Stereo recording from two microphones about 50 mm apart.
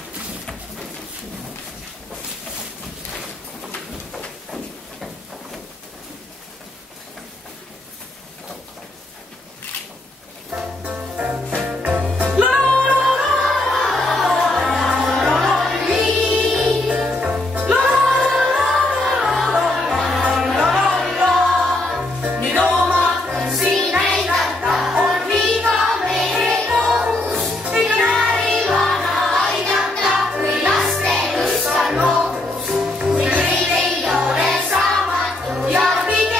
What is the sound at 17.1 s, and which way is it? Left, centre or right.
Music, centre.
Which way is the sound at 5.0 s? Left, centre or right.
Centre.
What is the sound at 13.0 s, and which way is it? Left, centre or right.
Music, centre.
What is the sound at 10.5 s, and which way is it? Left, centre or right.
Music, right.